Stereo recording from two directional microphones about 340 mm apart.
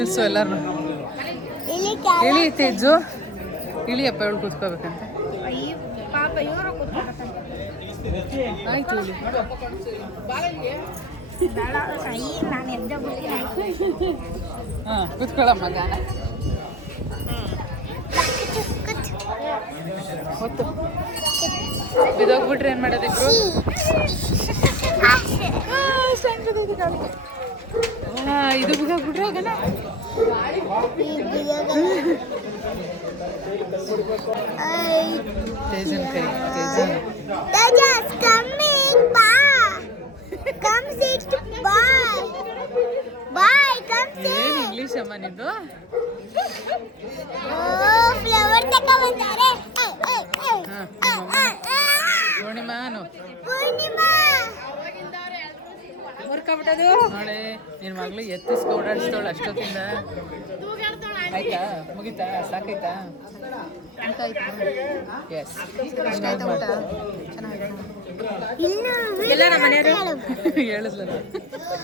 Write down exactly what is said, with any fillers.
ನಿಲ್ಸು ಎಲ್ಲರೂ ಇಳಿ ತೇಜು ಇಳಿಯಪ್ಪ ಇವಳು ಕೂತ್ಕೋಬೇಕಂತ ಆಯ್ತು ಇಳಿ ಹಾಂ ಕೂತ್ಕೊಳ್ಳಮ್ಮ ಗಾನ ಹೊತ್ತು ಬಿದೋಗ್ಬಿಟ್ರೆ ಏನು ಮಾಡೋದಿಬ್ರು ಇದು ಬಿದೋಗ್ಬಿಟ್ರೆ ಆಗಲ್ಲ ತೇಜನ್ ಕೈ ತೇಜನ್ ಏನು ಇಂಗ್ಲೀಷ್ ಅಮ್ಮ ನಿಂದು ಪೂರ್ಣಿಮಾನು ನೋಡಿ ನಿನ್ನ ಮಗಳು ಎತ್ತಿಸ್ಕೊ ಓಡಾಡಿಸ್ತಾವಳು ಅಷ್ಟೊತ್ತಿಂದ ಆಯ್ತಾ ಮುಗಿತಾ ಸಾಕಾಯ್ತಾ ಎಸ್ ಎಲ್ಲ ನಮ್ಮ ಮನೆಯವರು ಹೇಳಿದ್ಲ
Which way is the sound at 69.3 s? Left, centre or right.
Left.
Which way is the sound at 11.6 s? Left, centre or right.
Centre.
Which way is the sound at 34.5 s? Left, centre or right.
Centre.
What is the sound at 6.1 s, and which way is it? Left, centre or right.
Chatter, left.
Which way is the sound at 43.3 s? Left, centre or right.
Centre.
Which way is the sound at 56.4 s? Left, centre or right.
Left.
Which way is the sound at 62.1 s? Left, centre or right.
Centre.